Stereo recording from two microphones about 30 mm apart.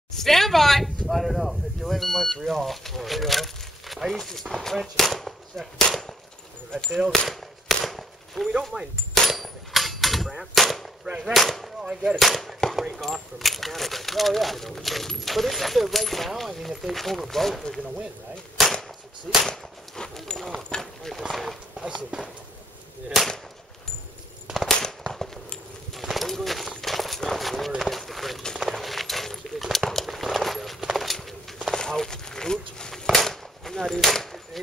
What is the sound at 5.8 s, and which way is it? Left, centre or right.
Speech, centre.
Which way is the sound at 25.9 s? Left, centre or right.
Centre.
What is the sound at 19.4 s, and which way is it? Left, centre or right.
Whip, left.